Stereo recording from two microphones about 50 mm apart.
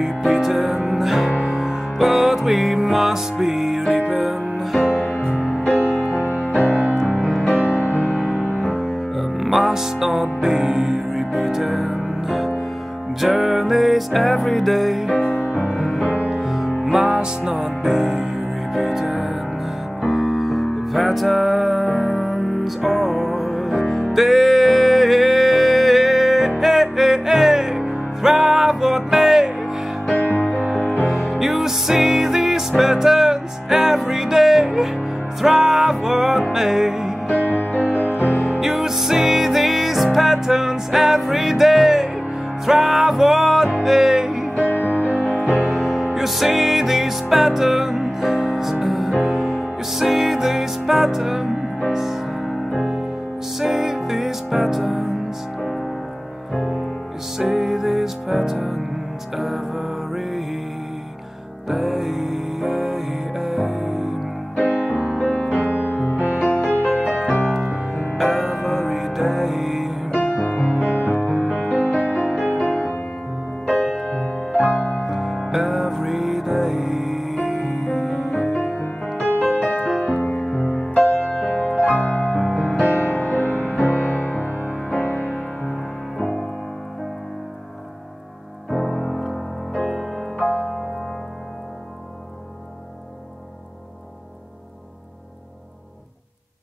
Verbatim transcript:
beaten, but we must be leaping. Must not be repeating journeys every day. Must not be repeating patterns all day. Thrive what may, you see these patterns every day. Thrive what may, you see these patterns every day. Thrive what may, you see these patterns, uh, you see these patterns, you see these patterns, you see these patterns every day. Every day.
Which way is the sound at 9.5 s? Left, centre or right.
Centre.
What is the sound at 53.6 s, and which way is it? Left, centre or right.
Music, centre.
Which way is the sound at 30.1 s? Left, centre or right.
Left.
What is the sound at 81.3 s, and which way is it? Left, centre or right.
Music, centre.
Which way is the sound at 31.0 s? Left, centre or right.
Centre.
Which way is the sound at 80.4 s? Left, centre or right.
Centre.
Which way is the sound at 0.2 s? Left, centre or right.
Centre.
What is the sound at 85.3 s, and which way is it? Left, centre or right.
Music, centre.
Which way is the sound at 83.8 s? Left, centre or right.
Left.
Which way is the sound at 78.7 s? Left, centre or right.
Centre.